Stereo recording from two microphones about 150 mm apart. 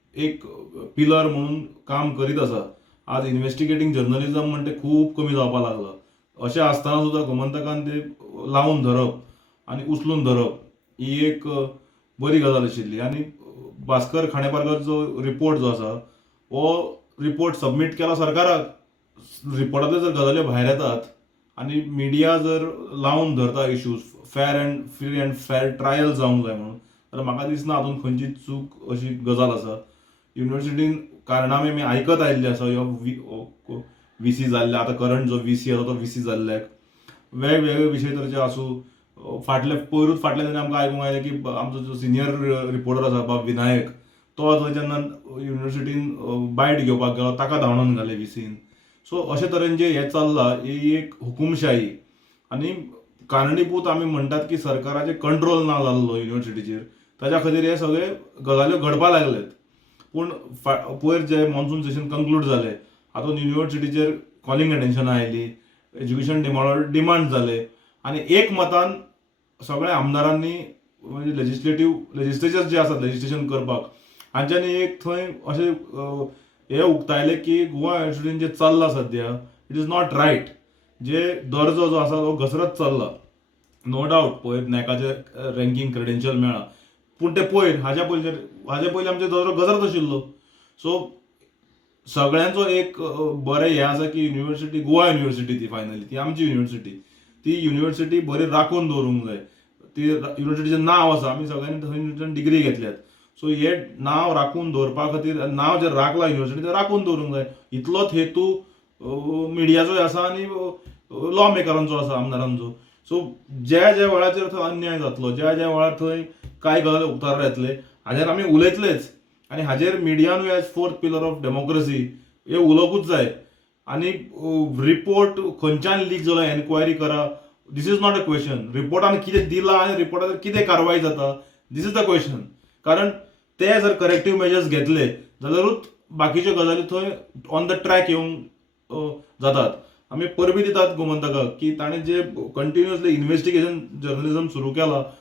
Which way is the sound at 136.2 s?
20° right (ahead or behind).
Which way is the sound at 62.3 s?
20° right (ahead or behind).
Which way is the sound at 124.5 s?
15° right (ahead or behind).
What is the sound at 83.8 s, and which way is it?
A man's voice, 15° right (ahead or behind).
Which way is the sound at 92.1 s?
20° right (ahead or behind).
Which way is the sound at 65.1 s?
20° right (ahead or behind).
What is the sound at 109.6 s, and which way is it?
A man's voice, 15° right (ahead or behind).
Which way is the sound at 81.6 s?
20° right (ahead or behind).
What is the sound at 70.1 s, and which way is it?
A man's voice, 20° right (ahead or behind).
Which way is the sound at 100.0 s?
20° right (ahead or behind).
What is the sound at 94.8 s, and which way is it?
A man's voice, 20° right (ahead or behind).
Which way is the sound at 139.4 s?
20° right (ahead or behind).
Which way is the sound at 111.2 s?
20° right (ahead or behind).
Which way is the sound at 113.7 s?
20° right (ahead or behind).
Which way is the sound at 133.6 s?
20° right (ahead or behind).